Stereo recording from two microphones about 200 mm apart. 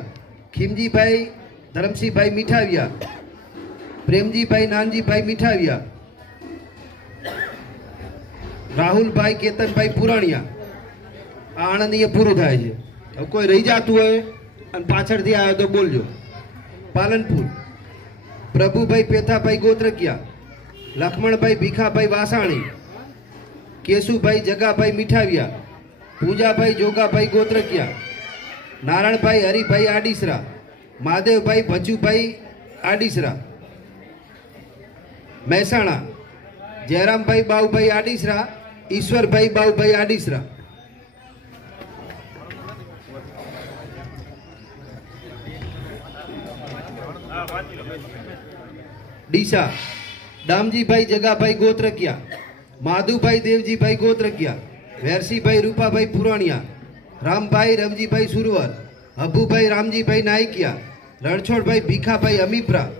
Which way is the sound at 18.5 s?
45° left (ahead or behind).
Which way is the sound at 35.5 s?
45° left (ahead or behind).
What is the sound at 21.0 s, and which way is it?
A man's voice, 45° left (ahead or behind).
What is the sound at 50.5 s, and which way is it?
A man's voice, 35° left (ahead or behind).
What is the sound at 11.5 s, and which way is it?
A man's voice, 45° left (ahead or behind).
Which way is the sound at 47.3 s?
10° left (ahead or behind).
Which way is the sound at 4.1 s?
45° left (ahead or behind).